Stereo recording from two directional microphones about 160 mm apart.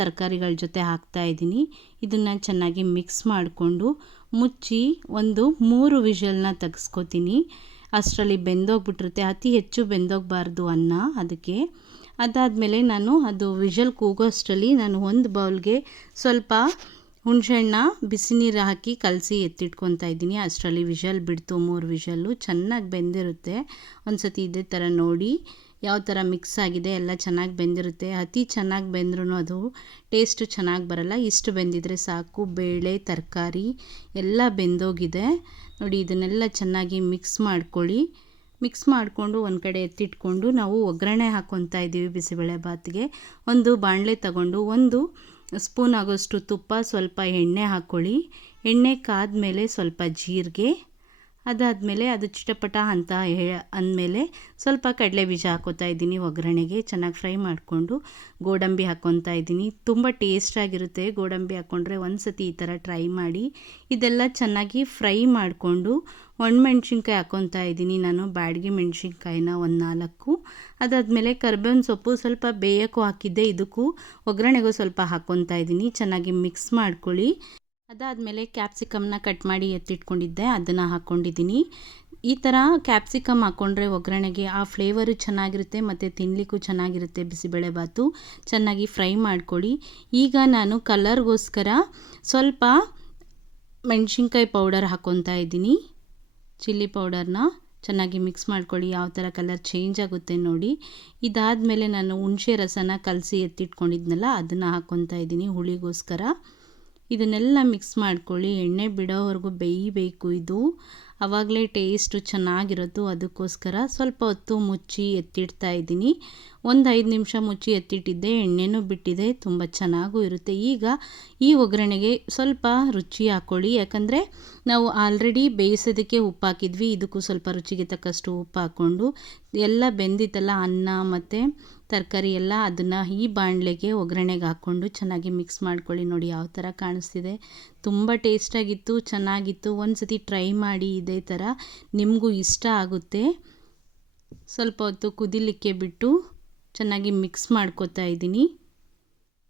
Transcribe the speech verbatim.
ತರಕಾರಿಗಳ ಜೊತೆ ಹಾಕ್ತಾ ಇದ್ದೀನಿ. ಇದನ್ನು ಚೆನ್ನಾಗಿ ಮಿಕ್ಸ್ ಮಾಡಿಕೊಂಡು ಮುಚ್ಚಿ ಒಂದು ಮೂರು ವಿಷಲ್ನ ತೆಗೆಸ್ಕೊತೀನಿ. ಅಷ್ಟರಲ್ಲಿ ಬೆಂದೋಗ್ಬಿಟ್ಟಿರುತ್ತೆ, ಅತಿ ಹೆಚ್ಚು ಬೆಂದೋಗಬಾರ್ದು ಅನ್ನ, ಅದಕ್ಕೆ. ಅದಾದಮೇಲೆ ನಾನು ಅದು ವಿಷಲ್ ಕೂಗೋಷ್ಟರಲ್ಲಿ ನಾನು ಒಂದು ಬೌಲ್ಗೆ ಸ್ವಲ್ಪ ಹುಣಸೆಹಣ್ಣ ಬಿಸಿ ನೀರು ಹಾಕಿ ಕಲಸಿ ಎತ್ತಿಟ್ಕೊತಾ ಇದ್ದೀನಿ. ಅಷ್ಟರಲ್ಲಿ ವಿಷಲ್ ಬಿಡ್ತು, ಮೂರು ವಿಷಲ್ಲು ಚೆನ್ನಾಗಿ ಬೆಂದಿರುತ್ತೆ. ಒಂದು ಸತಿ ಇದೇ ಥರ ನೋಡಿ ಯಾವ ಥರ ಮಿಕ್ಸ್ ಆಗಿದೆ, ಎಲ್ಲ ಚೆನ್ನಾಗಿ ಬೆಂದಿರುತ್ತೆ. ಅತಿ ಚೆನ್ನಾಗಿ ಬೆಂದ್ರೂ ಅದು ಟೇಸ್ಟು ಚೆನ್ನಾಗಿ ಬರಲ್ಲ. ಇಷ್ಟು ಬೆಂದಿದ್ರೆ ಸಾಕು. ಬೇಳೆ ತರಕಾರಿ ಎಲ್ಲ ಬೆಂದೋಗಿದೆ ನೋಡಿ. ಇದನ್ನೆಲ್ಲ ಚೆನ್ನಾಗಿ ಮಿಕ್ಸ್ ಮಾಡ್ಕೊಳ್ಳಿ. ಮಿಕ್ಸ್ ಮಾಡಿಕೊಂಡು ಒಂದು ಕಡೆ ಎತ್ತಿಟ್ಕೊಂಡು ನಾವು ಒಗ್ಗರಣೆ ಹಾಕ್ಕೊತಾ ಇದ್ದೀವಿ ಬಿಸಿಬೇಳೆ ಬಾತ್ಗೆ. ಒಂದು ಬಾಣಲೆ ತಗೊಂಡು ಒಂದು ಸ್ಪೂನ್ ಆಗೋಷ್ಟು ತುಪ್ಪ, ಸ್ವಲ್ಪ ಎಣ್ಣೆ ಹಾಕ್ಕೊಳ್ಳಿ. ಎಣ್ಣೆ ಕಾದ್ಮೇಲೆ ಸ್ವಲ್ಪ ಜೀರಿಗೆ, ಅದಾದಮೇಲೆ ಅದು ಚಿಟಪಟ ಅಂತ ಹೇ ಅಂದಮೇಲೆ ಸ್ವಲ್ಪ ಕಡಲೆ ಬೀಜ ಹಾಕ್ಕೊತಾ ಇದ್ದೀನಿ ಒಗ್ಗರಣೆಗೆ. ಚೆನ್ನಾಗಿ ಫ್ರೈ ಮಾಡಿಕೊಂಡು ಗೋಡಂಬಿ ಹಾಕ್ಕೊತಾ ಇದ್ದೀನಿ. ತುಂಬ ಟೇಸ್ಟಾಗಿರುತ್ತೆ ಗೋಡಂಬಿ ಹಾಕ್ಕೊಂಡ್ರೆ, ಒಂದು ಸತಿ ಈ ಥರ ಟ್ರೈ ಮಾಡಿ. ಇದೆಲ್ಲ ಚೆನ್ನಾಗಿ ಫ್ರೈ ಮಾಡಿಕೊಂಡು ಒಣಮೆಣ್ಸಿನ್ಕಾಯಿ ಹಾಕ್ಕೊತಾ ಇದ್ದೀನಿ ನಾನು, ಬ್ಯಾಡಗಿ ಮೆಣಸಿನ್ಕಾಯಿನ ಒಂದು ನಾಲ್ಕು. ಅದಾದಮೇಲೆ ಕರ್ಬೇವಿನ ಸೊಪ್ಪು ಸ್ವಲ್ಪ ಬೇಯೋಕ್ಕೂ ಹಾಕಿದ್ದೆ, ಇದಕ್ಕೂ ಒಗ್ಗರಣೆಗೂ ಸ್ವಲ್ಪ ಹಾಕ್ಕೊತಾ ಇದ್ದೀನಿ. ಚೆನ್ನಾಗಿ ಮಿಕ್ಸ್ ಮಾಡ್ಕೊಳ್ಳಿ. ಅದಾದಮೇಲೆ ಕ್ಯಾಪ್ಸಿಕಮ್ನ ಕಟ್ ಮಾಡಿ ಎತ್ತಿಟ್ಕೊಂಡಿದ್ದೆ, ಅದನ್ನು ಹಾಕ್ಕೊಂಡಿದ್ದೀನಿ. ಈ ಥರ ಕ್ಯಾಪ್ಸಿಕಮ್ ಹಾಕ್ಕೊಂಡ್ರೆ ಒಗ್ಗರಣೆಗೆ ಆ ಫ್ಲೇವರು ಚೆನ್ನಾಗಿರುತ್ತೆ ಮತ್ತು ತಿನ್ನಲಿಕ್ಕೂ ಚೆನ್ನಾಗಿರುತ್ತೆ. ಬಿಸಿಬೇಳೆಬಾತು ಚೆನ್ನಾಗಿ ಫ್ರೈ ಮಾಡ್ಕೊಳ್ಳಿ. ಈಗ ನಾನು ಕಲರ್ಗೋಸ್ಕರ ಸ್ವಲ್ಪ ಮೆಣಸಿನ್ಕಾಯಿ ಪೌಡರ್ ಹಾಕ್ಕೊತಾ ಇದ್ದೀನಿ, ಚಿಲ್ಲಿ ಪೌಡರ್ನ. ಚೆನ್ನಾಗಿ ಮಿಕ್ಸ್ ಮಾಡ್ಕೊಳ್ಳಿ, ಯಾವ ಥರ ಕಲರ್ ಚೇಂಜ್ ಆಗುತ್ತೆ ನೋಡಿ. ಇದಾದಮೇಲೆ ನಾನು ಹುಣಸೆ ರಸನ ಕಲಸಿ ಎತ್ತಿಟ್ಕೊಂಡಿದ್ನಲ್ಲ, ಅದನ್ನು ಹಾಕ್ಕೊತಾ ಇದ್ದೀನಿ ಹುಳಿಗೋಸ್ಕರ. ಇದನ್ನೆಲ್ಲ ಮಿಕ್ಸ್ ಮಾಡ್ಕೊಳ್ಳಿ. ಎಣ್ಣೆ ಬಿಡೋವರೆಗೂ ಬೇಯಬೇಕು ಇದು, ಆವಾಗಲೇ ಟೇಸ್ಟು ಚೆನ್ನಾಗಿರೋದು. ಅದಕ್ಕೋಸ್ಕರ ಸ್ವಲ್ಪ ಹೊತ್ತು ಮುಚ್ಚಿ ಎತ್ತಿಡ್ತಾ ಇದ್ದೀನಿ. ಒಂದು ಐದು ನಿಮಿಷ ಮುಚ್ಚಿ ಎತ್ತಿಟ್ಟಿದ್ದೆ, ಎಣ್ಣೆನೂ ಬಿಟ್ಟಿದೆ, ತುಂಬ ಚೆನ್ನಾಗೂ ಇರುತ್ತೆ. ಈಗ ಈ ಒಗ್ಗರಣೆಗೆ ಸ್ವಲ್ಪ ರುಚಿ ಹಾಕ್ಕೊಳ್ಳಿ, ಯಾಕಂದರೆ ನಾವು ಆಲ್ರೆಡಿ ಬೇಯಿಸೋದಕ್ಕೆ ಉಪ್ಪು ಹಾಕಿದ್ವಿ. ಇದಕ್ಕೂ ಸ್ವಲ್ಪ ರುಚಿಗೆ ತಕ್ಕಷ್ಟು ಉಪ್ಪು ಹಾಕ್ಕೊಂಡು ಎಲ್ಲ ಬೆಂದಿತ್ತಲ್ಲ ಅನ್ನ ಮತ್ತು ತರಕಾರಿ ಎಲ್ಲ, ಅದನ್ನು ಈ ಬಾಣಲೆಗೆ ಒಗ್ಗರಣೆಗೆ ಹಾಕ್ಕೊಂಡು ಚೆನ್ನಾಗಿ ಮಿಕ್ಸ್ ಮಾಡ್ಕೊಳ್ಳಿ. ನೋಡಿ ಯಾವ ಥರ ಕಾಣಿಸ್ತಿದೆ, ತುಂಬ ಟೇಸ್ಟಾಗಿತ್ತು, ಚೆನ್ನಾಗಿತ್ತು. ಒಂದು ಸತಿ ಟ್ರೈ ಮಾಡಿ, ಇದೇ ಥರ ನಿಮಗೂ ಇಷ್ಟ ಆಗುತ್ತೆ. ಸ್ವಲ್ಪ ಹೊತ್ತು ಕುದಿಲಿಕ್ಕೆ ಬಿಟ್ಟು ಚೆನ್ನಾಗಿ ಮಿಕ್ಸ್ ಮಾಡ್ಕೊತಾ ಇದ್ದೀನಿ.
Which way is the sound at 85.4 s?
30° right (ahead or behind).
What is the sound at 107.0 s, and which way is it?
Speech, 35° right (ahead or behind).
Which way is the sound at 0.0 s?
40° right (ahead or behind).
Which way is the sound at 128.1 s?
30° right (ahead or behind).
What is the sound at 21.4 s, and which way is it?
Speech, 25° right (ahead or behind).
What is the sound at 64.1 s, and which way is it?
Speech, 20° right (ahead or behind).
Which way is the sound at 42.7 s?
25° right (ahead or behind).